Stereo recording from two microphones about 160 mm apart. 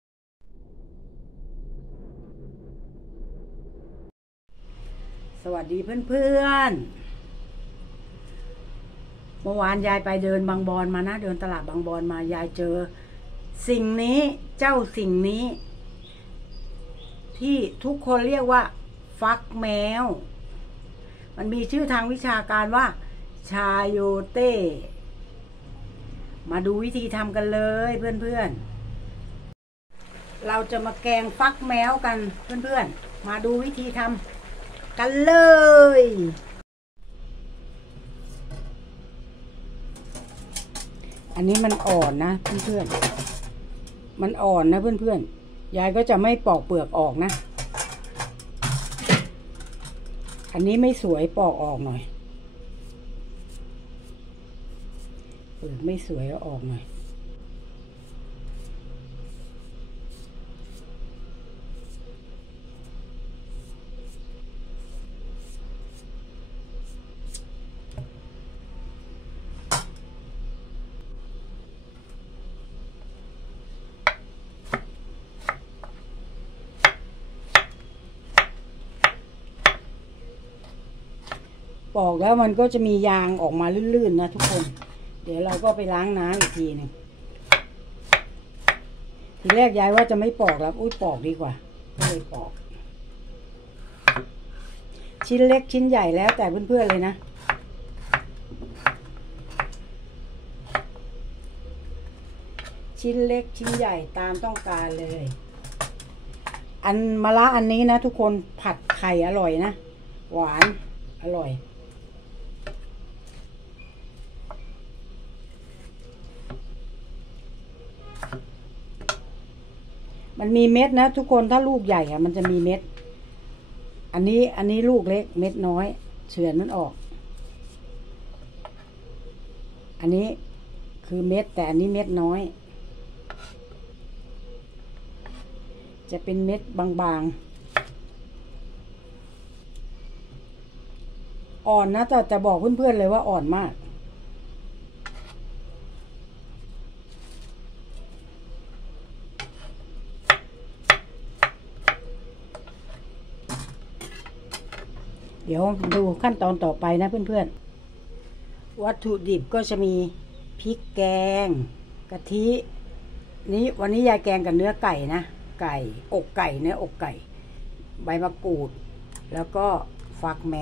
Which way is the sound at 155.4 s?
15° right (ahead or behind).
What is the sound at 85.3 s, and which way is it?
Speech, 50° right (ahead or behind).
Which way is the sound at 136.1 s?
35° right (ahead or behind).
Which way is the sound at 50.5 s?
40° right (ahead or behind).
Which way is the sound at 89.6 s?
40° right (ahead or behind).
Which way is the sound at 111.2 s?
50° right (ahead or behind).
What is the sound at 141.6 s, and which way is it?
Speech, 40° right (ahead or behind).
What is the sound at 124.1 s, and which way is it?
A woman's voice, 25° right (ahead or behind).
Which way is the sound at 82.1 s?
30° right (ahead or behind).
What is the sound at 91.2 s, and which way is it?
Speech, 45° right (ahead or behind).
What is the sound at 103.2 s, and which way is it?
Speech, 60° right (ahead or behind).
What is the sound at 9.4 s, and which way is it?
Speech, 10° right (ahead or behind).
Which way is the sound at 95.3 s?
45° right (ahead or behind).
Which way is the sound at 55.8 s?
45° right (ahead or behind).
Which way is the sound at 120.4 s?
40° right (ahead or behind).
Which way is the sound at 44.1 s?
35° right (ahead or behind).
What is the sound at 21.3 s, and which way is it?
Speech, 10° right (ahead or behind).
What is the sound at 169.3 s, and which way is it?
A woman's voice, 10° left (ahead or behind).